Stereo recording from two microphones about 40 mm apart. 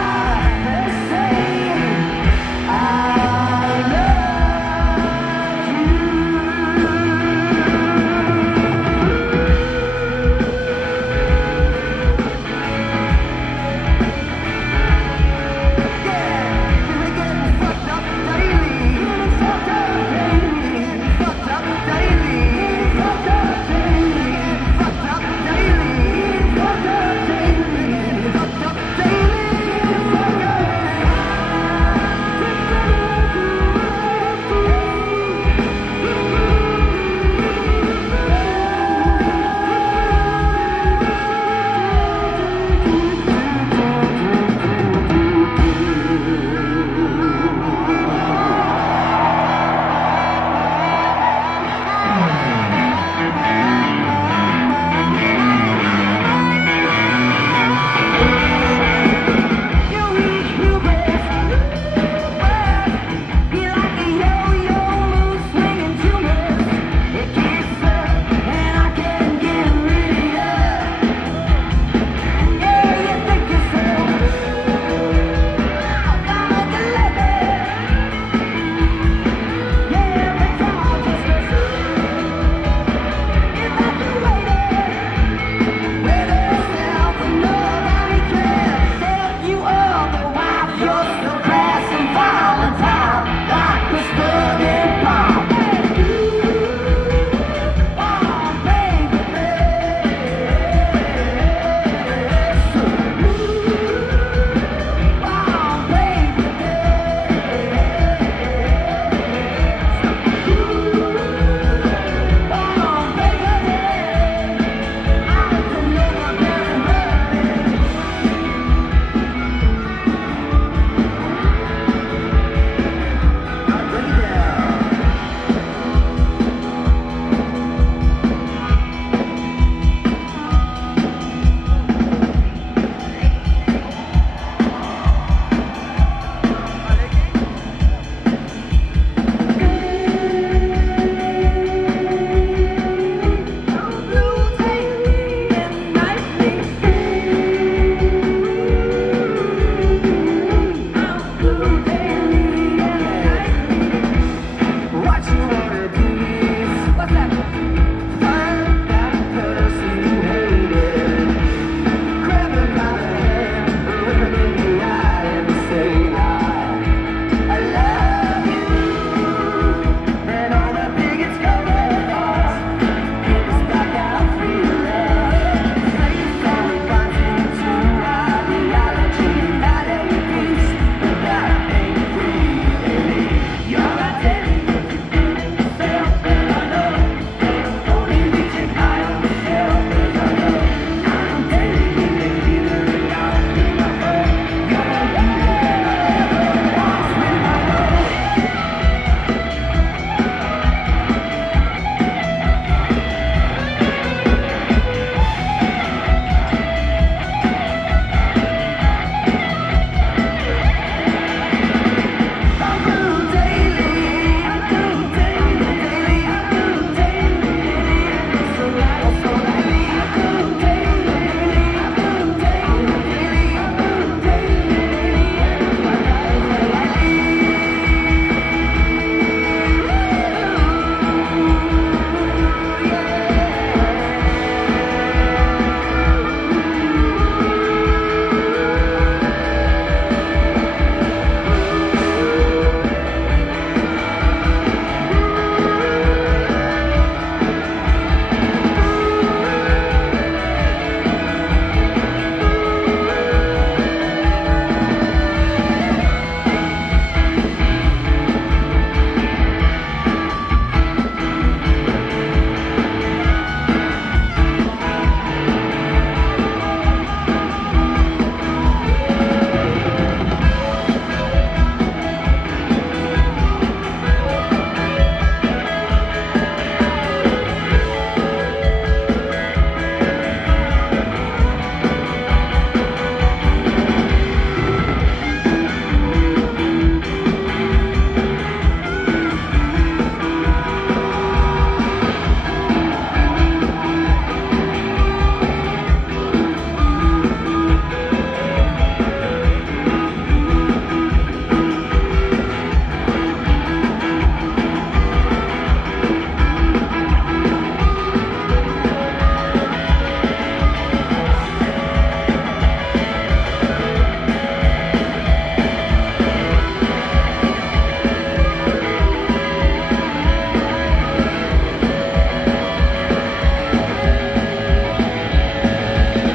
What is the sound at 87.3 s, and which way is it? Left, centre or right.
Music, right.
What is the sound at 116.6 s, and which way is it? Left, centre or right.
Music, right.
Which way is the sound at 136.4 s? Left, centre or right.
Centre.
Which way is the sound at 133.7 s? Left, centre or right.
Centre.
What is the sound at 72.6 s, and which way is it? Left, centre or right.
Music, right.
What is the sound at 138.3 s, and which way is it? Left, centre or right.
Music, right.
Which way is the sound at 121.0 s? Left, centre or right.
Right.